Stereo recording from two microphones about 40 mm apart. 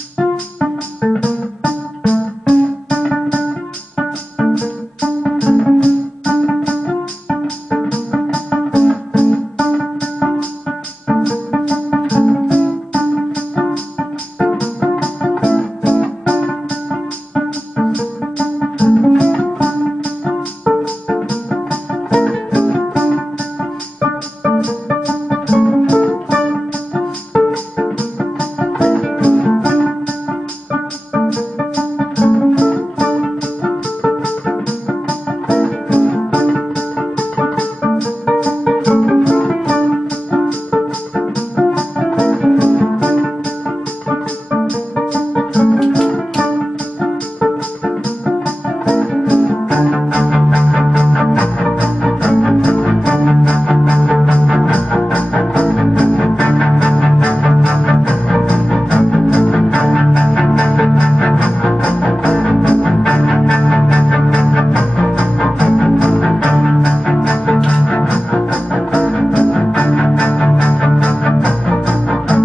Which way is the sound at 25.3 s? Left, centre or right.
Left.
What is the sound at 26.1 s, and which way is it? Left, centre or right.
Music, left.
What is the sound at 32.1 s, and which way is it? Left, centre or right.
Music, left.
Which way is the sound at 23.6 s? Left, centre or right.
Centre.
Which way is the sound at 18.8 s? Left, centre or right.
Left.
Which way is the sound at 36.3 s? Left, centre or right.
Left.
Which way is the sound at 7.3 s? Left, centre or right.
Centre.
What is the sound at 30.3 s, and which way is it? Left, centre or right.
Music, centre.